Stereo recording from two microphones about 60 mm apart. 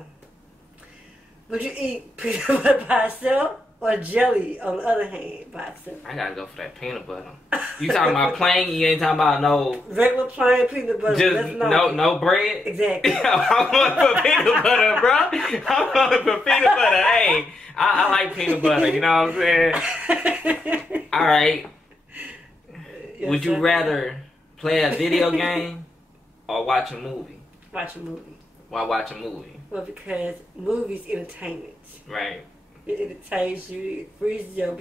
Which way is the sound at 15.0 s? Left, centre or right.
Centre.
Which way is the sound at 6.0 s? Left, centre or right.
Centre.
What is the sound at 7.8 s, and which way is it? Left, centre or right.
Speech, centre.